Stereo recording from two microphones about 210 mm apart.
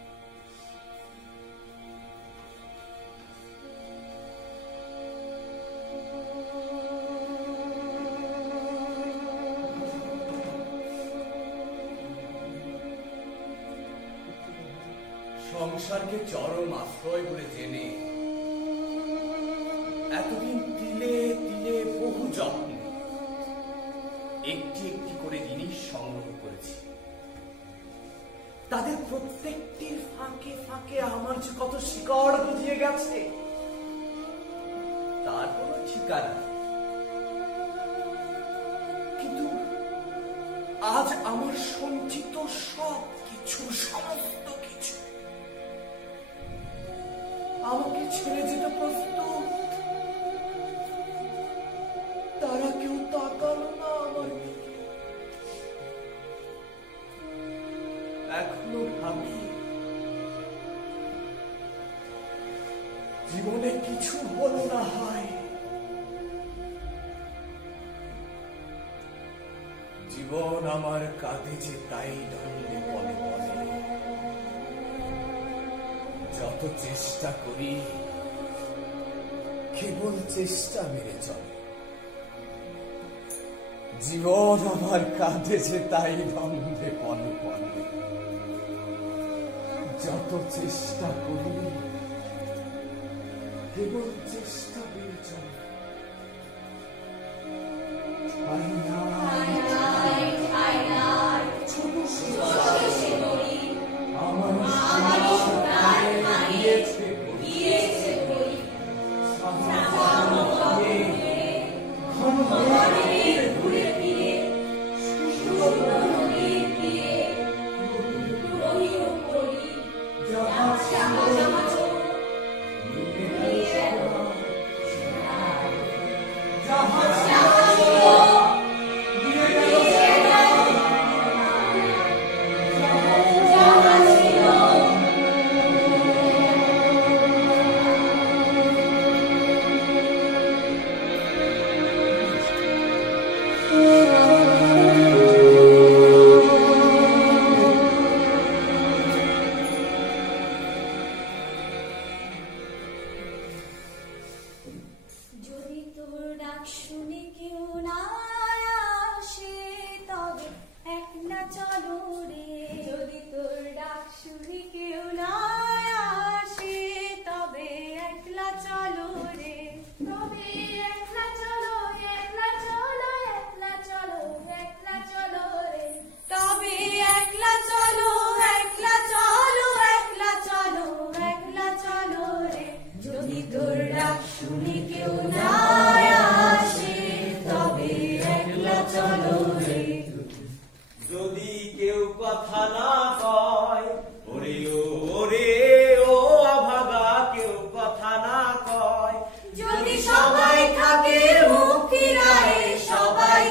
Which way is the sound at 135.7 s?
55° right (ahead or behind).